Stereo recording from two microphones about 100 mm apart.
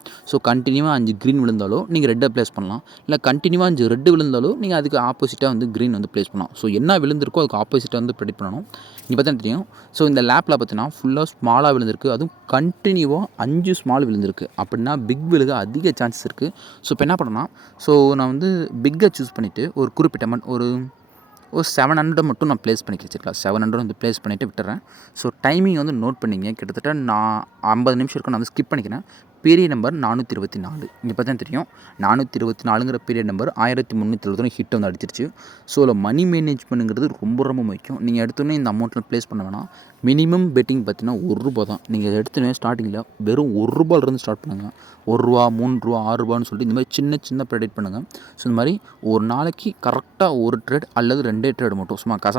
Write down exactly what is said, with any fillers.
So கண்டினியூவாக அஞ்சு green விழுந்தாலோ நீங்கள் ரெட்டை ப்ளேஸ் பண்ணலாம். இல்லை கண்டினியூவாக அஞ்சு ரெட்டு விழுந்தாலோ நீங்கள் அதுக்கு ஆப்போசிட்டாக வந்து க்ரீன் வந்து ப்ளேஸ் பண்ணலாம். ஸோ என்ன விழுந்திருக்கோ அதுக்கு ஆப்போசிட்டாக வந்து ப்ரெடிக்ட் பண்ணணும். இங்கே பார்த்தா தெரியும். ஸோ இந்த லேப்பில் பார்த்தீங்கன்னா ஃபுல்லாக ஸ்மாலாக விழுந்திருக்கு, அதுவும் கண்டினியூவாக அஞ்சு ஸ்மால் விழுந்திருக்கு. அப்படின்னா பிக் விழுக அதிக சான்சஸ் இருக்குது. ஸோ இப்போ என்ன பண்ணணும்னா, ஸோ நான் வந்து பிக்கை சூஸ் பண்ணிவிட்டு ஒரு குறிப்பிட்ட அமௌண்ட் ஒரு ஒரு செவன் ஹண்ட்ரட் மட்டும் நான் ப்ளேஸ் பண்ணி வச்சுருக்கலாம். செவன் ஹண்ட்ரட் வந்து ப்ளேஸ் பண்ணிவிட்டு விட்டுறேன். ஸோ டைமிங் வந்து நோட் பண்ணிங்க. கிட்டத்தட்ட நான் ஐம்பது நிமிஷம் இருக்கும், நான் வந்து ஸ்கிப் பண்ணிக்கிறேன். பீரியட் நம்பர் நானூற்றி இருபத்தி நாலு. இங்கே பார்த்தா தெரியும். நானூற்றி இருபத்தி நாலுங்கிற பீரியட் நம்பர் ஆயிரத்தி முந்நூற்றி எழுபத்தி ஹிட் வந்து அடிச்சிருச்சு. ஸோ இல்லை மணி மேனேஜ்மெண்ட்டுங்கிறது ரொம்ப ரொம்ப முக்கியம். நீங்கள் எடுத்தோன்னே இந்த அமௌண்ட்டில் ப்ளேஸ் பண்ண வேணாம். மினிமம் பெட்டிங் பார்த்தீங்கன்னா ஒரு ரூபா தான். நீங்கள் எடுத்தோன்னே ஸ்டார்டிங்கில் வெறும் ஒரு ரூபாயிலிருந்து ஸ்டார்ட் பண்ணுங்கள். ஒரு ரூபா மூணு ரூபா ஆறு ரூபான்னு சொல்லிட்டு இந்த மாதிரி சின்ன சின்ன ப்ரெடிக்ட் பண்ணுங்கள். ஸோ இந்த மாதிரி ஒரு நாளைக்கு கரெக்டாக ஒரு ட்ரேட் அல்லது ரெண்டே ட்ரேட் மட்டும் சும்மா கச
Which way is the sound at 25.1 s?
25° right (ahead or behind).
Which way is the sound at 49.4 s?
55° right (ahead or behind).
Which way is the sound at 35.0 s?
30° right (ahead or behind).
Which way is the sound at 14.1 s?
50° right (ahead or behind).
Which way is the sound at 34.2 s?
40° right (ahead or behind).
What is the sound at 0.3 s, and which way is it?
A man's voice, 45° right (ahead or behind).